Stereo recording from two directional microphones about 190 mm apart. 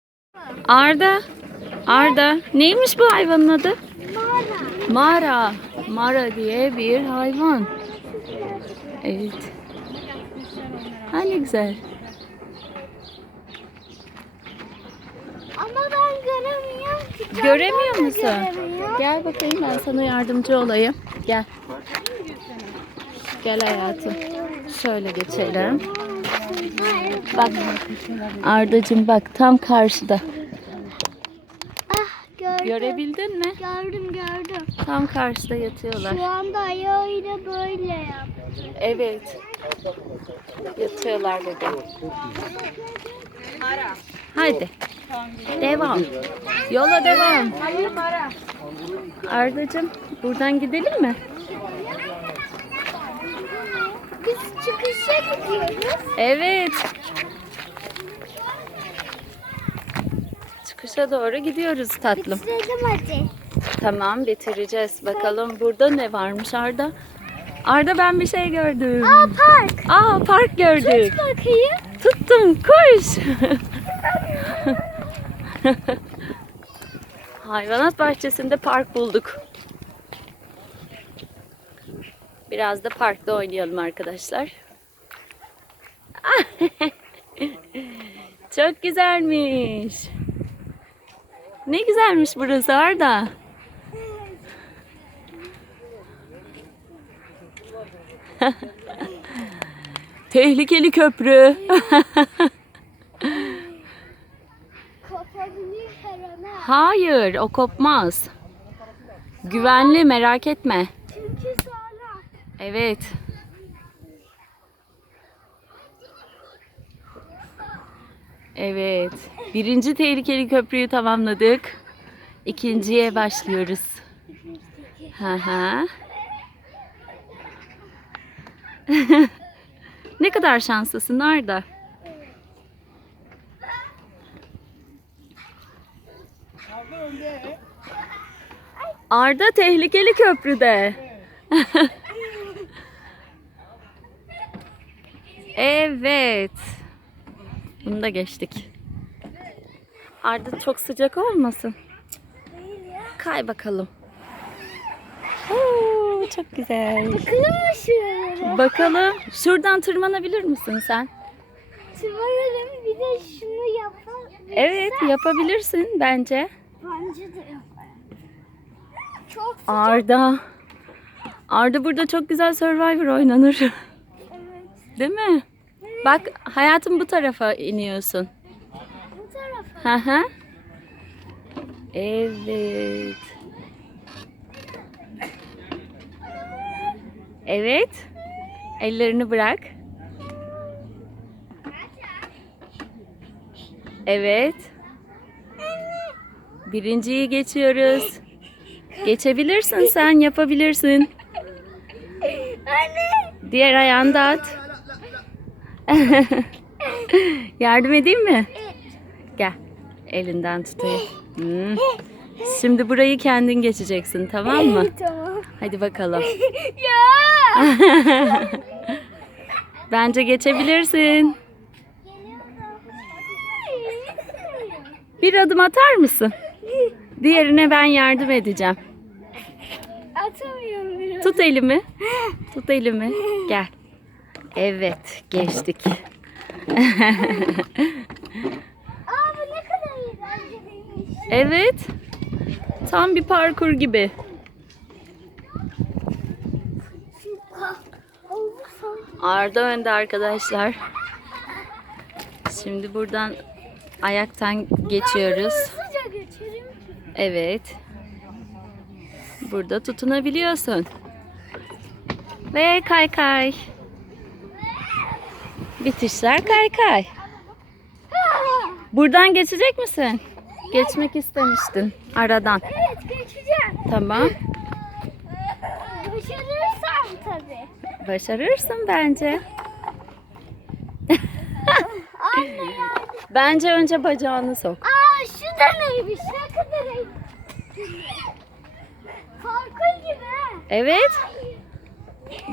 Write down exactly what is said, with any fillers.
Arda. Arda. Neymiş bu hayvanın adı? Mara. Mara. Mara diye bir hayvan. Evet. Ha ne güzel. Ama ben göremiyorum ki. Göremiyor musun? Göremiyor. Gel bakayım ben sana yardımcı olayım. Gel. Gel hayatım. Şöyle geçelim. Bak Ardacığım bak tam karşıda. Ah gördüm. Görebildin mi? Gördüm gördüm. Tam karşıda yatıyorlar. Şu anda ayağıyla böyle yaptı. Evet. Yatıyorlar bebeğim. Hadi. Devam. Yola devam. Ardacığım buradan gidelim mi? Biz çıkışa gidiyoruz. Evet. Çıkışa doğru gidiyoruz tatlım. Bitirelim hadi. Tamam bitireceğiz. Bakalım burada ne varmış Arda? Arda ben bir şey gördüm. Aa park. Aa park gördük. Tut bakayım. Tuttum koş. Hayvanat bahçesinde park bulduk. Biraz da parkta oynayalım arkadaşlar. Çok güzelmiş. Ne güzelmiş burası Arda. Tehlikeli köprü. Kopabilir her an. Hayır, o kopmaz. Güvenli, merak etme. Çünkü sağlam. Evet. Evet. Birinci tehlikeli köprüyü tamamladık. İkinciye başlıyoruz. Hı hı. Ne kadar şanslısın Arda. Arda tehlikeli köprüde. Evet. Bunu da geçtik. Arda çok sıcak olmasın. Kay bakalım. Oo, çok güzel. Bakalım. Bakalım. Şuradan tırmanabilir misin sen? Tırmanırım. Bir de şunu yapalım. Evet yapabilirsin bence. Bence de yaparım. Çok sıcak. Arda. Arda burada çok güzel Survivor oynanır. Evet. Değil mi? Evet. Bak hayatım bu tarafa iniyorsun. Bu tarafa? Hı hı. Evet. Evet. Ellerini bırak. Evet. Birinciyi geçiyoruz. Geçebilirsin sen, yapabilirsin. Diğer ayağını da at. Yardım edeyim mi? Gel. Elinden tutayım. Hmm. Şimdi burayı kendin geçeceksin, tamam mı? Tamam. Hadi bakalım. Ya! Bence geçebilirsin. Bir adım atar mısın? Diğerine ben yardım edeceğim. Atamıyorum biraz. Tut elimi. Tut elimi. Gel. Evet, geçtik. Aa, bu ne kadar eğlenceliymiş. Evet. Tam bir parkur gibi. Arda önde arkadaşlar. Şimdi buradan ayaktan geçiyoruz. Evet. Burada tutunabiliyorsun. Ve kaykay. Bitişler kaykay. Buradan geçecek misin? Geçmek istemiştin aradan. Evet geçeceğim. Tamam. Başarırsam tabii. Başarırsın bence. Anne. Bence önce bacağını sok. Aa şu da neymiş? Ne kadar iyi. Parkur gibi. Evet.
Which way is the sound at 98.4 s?
5° right (ahead or behind).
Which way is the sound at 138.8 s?
10° left (ahead or behind).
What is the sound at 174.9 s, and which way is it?
A woman's voice, centre (ahead or behind).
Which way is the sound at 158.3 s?
35° left (ahead or behind).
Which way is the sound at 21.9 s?
5° left (ahead or behind).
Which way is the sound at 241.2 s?
Centre (ahead or behind).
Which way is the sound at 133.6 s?
45° right (ahead or behind).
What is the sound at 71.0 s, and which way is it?
Speech, 25° left (ahead or behind).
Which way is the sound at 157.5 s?
35° left (ahead or behind).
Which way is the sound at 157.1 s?
35° left (ahead or behind).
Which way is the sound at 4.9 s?
Centre (ahead or behind).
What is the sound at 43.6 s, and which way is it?
Speech, 25° left (ahead or behind).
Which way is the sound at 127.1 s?
35° right (ahead or behind).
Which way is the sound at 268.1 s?
10° left (ahead or behind).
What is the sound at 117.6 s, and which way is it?
Children playing, 50° right (ahead or behind).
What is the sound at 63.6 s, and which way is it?
Speech, 10° left (ahead or behind).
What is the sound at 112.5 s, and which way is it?
A woman's voice, centre (ahead or behind).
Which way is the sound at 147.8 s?
Centre (ahead or behind).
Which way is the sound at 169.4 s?
15° left (ahead or behind).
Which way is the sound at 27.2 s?
15° right (ahead or behind).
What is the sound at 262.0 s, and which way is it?
Speech, 5° left (ahead or behind).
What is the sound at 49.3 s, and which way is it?
Speech, 10° left (ahead or behind).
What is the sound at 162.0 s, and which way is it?
Speech, 15° right (ahead or behind).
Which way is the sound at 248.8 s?
Centre (ahead or behind).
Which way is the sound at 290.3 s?
5° left (ahead or behind).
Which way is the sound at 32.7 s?
5° right (ahead or behind).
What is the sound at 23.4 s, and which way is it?
Speech, 30° left (ahead or behind).